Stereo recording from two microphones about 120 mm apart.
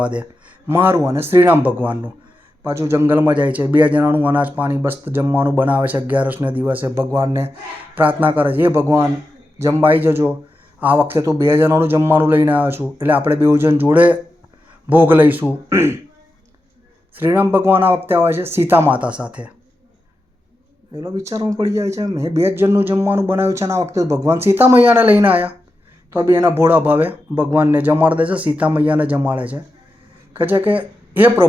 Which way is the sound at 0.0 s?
10° right (ahead or behind).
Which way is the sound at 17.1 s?
15° right (ahead or behind).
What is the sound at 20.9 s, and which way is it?
Speech, 25° right (ahead or behind).